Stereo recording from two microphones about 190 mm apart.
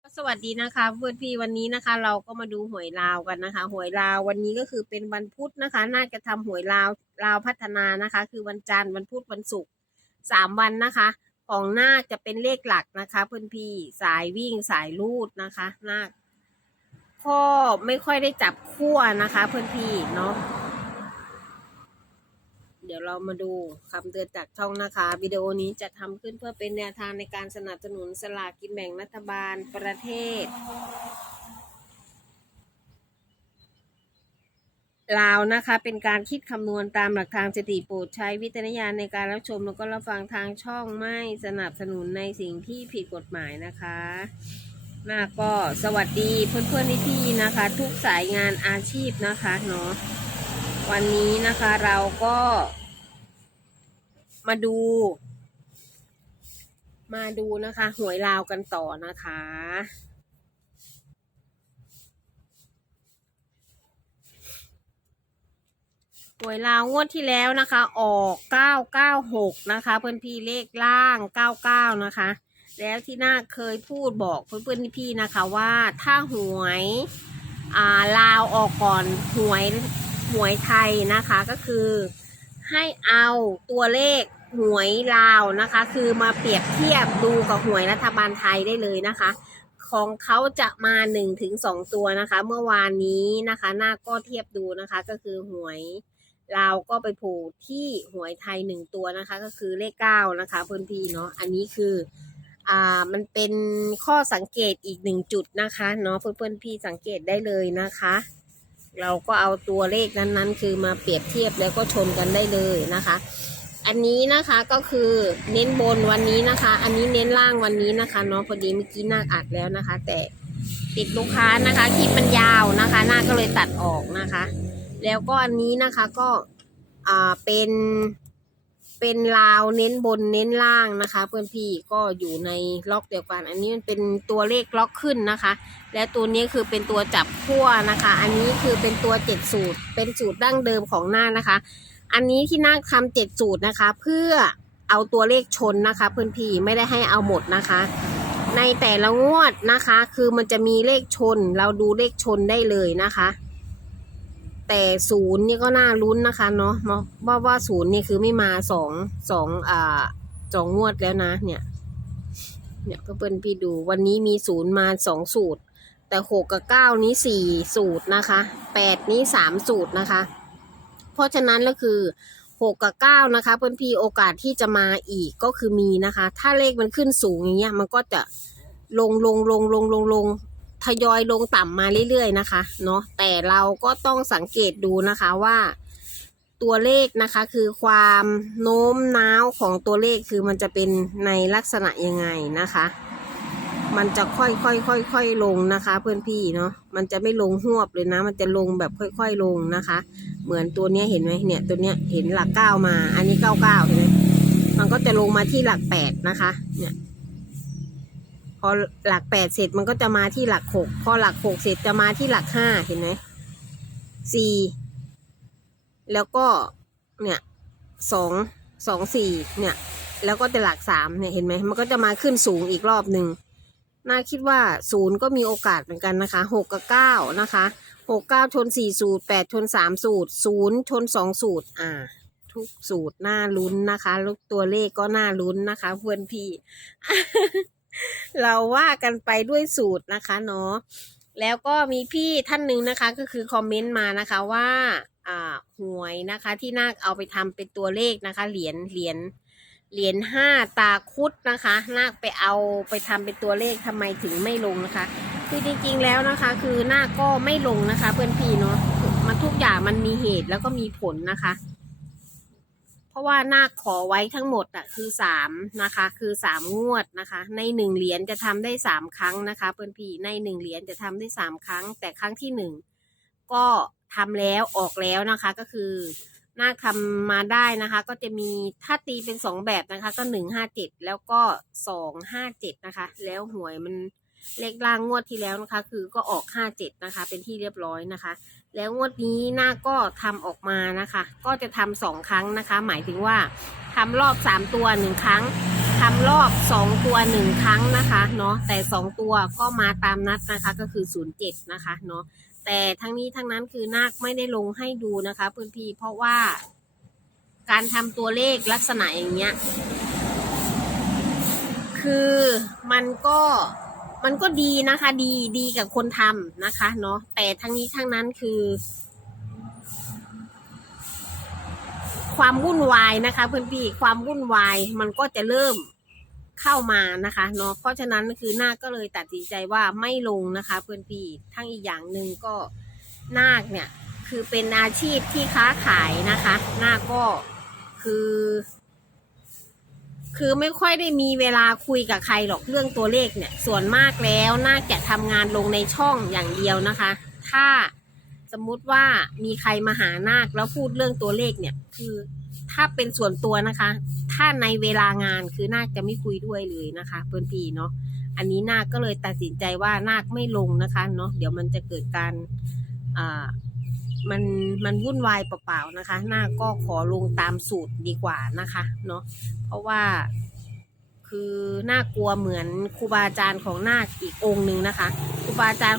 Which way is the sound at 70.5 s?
5° right (ahead or behind).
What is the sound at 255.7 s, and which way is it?
Speech, 10° left (ahead or behind).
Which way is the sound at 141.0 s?
10° right (ahead or behind).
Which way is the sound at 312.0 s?
10° right (ahead or behind).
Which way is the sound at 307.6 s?
Centre (ahead or behind).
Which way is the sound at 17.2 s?
5° right (ahead or behind).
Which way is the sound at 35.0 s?
10° right (ahead or behind).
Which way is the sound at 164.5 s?
20° right (ahead or behind).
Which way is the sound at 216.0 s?
20° right (ahead or behind).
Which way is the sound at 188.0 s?
20° right (ahead or behind).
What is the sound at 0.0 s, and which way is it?
A woman's voice, 5° right (ahead or behind).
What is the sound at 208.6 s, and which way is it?
Speech, 15° right (ahead or behind).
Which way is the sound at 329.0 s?
10° right (ahead or behind).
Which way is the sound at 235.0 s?
15° right (ahead or behind).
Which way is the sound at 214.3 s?
15° right (ahead or behind).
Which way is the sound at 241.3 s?
Centre (ahead or behind).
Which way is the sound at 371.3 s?
5° right (ahead or behind).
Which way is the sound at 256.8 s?
5° right (ahead or behind).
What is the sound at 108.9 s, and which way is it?
Speech, centre (ahead or behind).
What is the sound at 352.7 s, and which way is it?
A woman's voice, 10° right (ahead or behind).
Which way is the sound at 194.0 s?
15° right (ahead or behind).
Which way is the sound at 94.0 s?
10° right (ahead or behind).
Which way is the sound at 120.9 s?
Centre (ahead or behind).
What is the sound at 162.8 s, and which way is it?
Speech, 20° right (ahead or behind).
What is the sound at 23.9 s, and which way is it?
Speech, 20° right (ahead or behind).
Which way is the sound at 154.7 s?
15° right (ahead or behind).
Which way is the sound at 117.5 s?
25° right (ahead or behind).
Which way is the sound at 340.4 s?
5° right (ahead or behind).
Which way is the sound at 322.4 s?
10° right (ahead or behind).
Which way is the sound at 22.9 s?
10° right (ahead or behind).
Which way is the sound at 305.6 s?
10° right (ahead or behind).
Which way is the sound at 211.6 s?
20° right (ahead or behind).